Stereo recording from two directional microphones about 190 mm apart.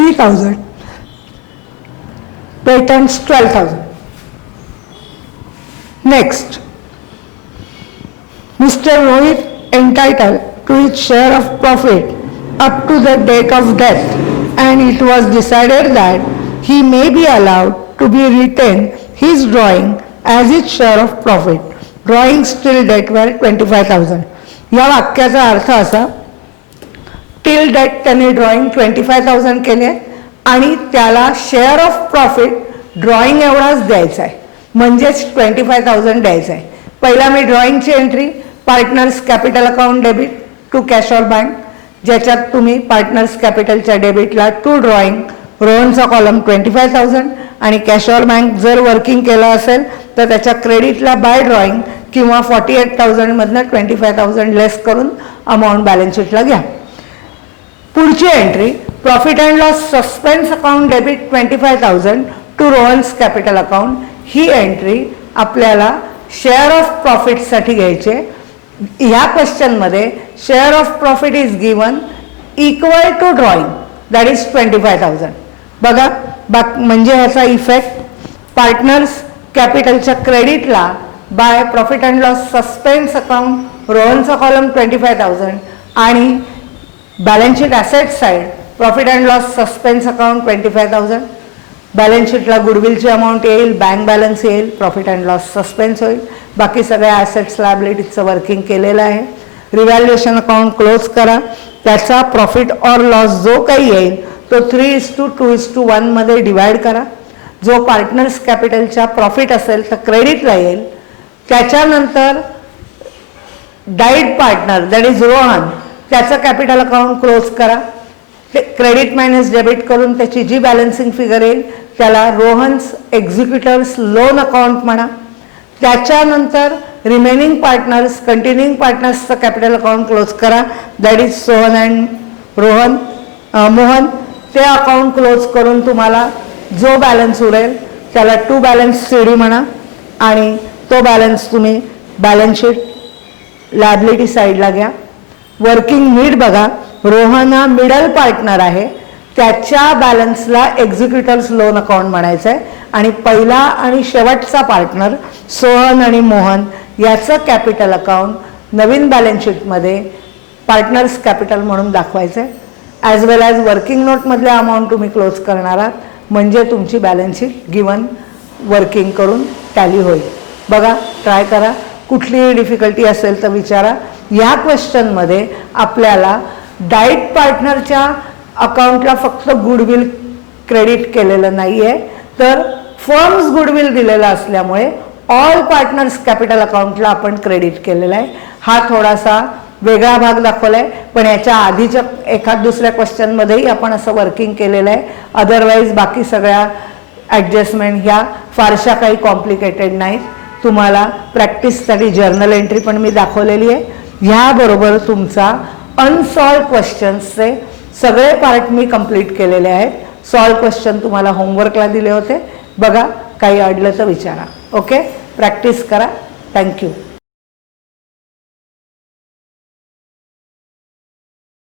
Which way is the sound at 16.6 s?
10° left (ahead or behind).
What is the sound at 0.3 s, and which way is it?
A woman's voice, 20° left (ahead or behind).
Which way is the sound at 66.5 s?
15° left (ahead or behind).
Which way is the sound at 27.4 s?
10° left (ahead or behind).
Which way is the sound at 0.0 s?
10° left (ahead or behind).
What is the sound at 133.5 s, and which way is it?
A man's voice, 20° left (ahead or behind).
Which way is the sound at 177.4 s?
15° left (ahead or behind).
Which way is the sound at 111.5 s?
15° left (ahead or behind).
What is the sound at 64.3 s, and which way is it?
A woman's voice, 10° left (ahead or behind).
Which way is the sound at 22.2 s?
10° left (ahead or behind).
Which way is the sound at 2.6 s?
20° left (ahead or behind).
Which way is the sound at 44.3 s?
15° left (ahead or behind).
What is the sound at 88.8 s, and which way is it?
A man's voice, 15° left (ahead or behind).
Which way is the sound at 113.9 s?
15° left (ahead or behind).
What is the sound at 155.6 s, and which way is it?
A woman's voice, 20° left (ahead or behind).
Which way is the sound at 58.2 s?
15° left (ahead or behind).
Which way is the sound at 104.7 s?
10° left (ahead or behind).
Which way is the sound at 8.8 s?
15° left (ahead or behind).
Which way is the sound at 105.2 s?
25° left (ahead or behind).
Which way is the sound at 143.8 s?
15° left (ahead or behind).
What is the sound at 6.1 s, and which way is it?
Speech, 15° left (ahead or behind).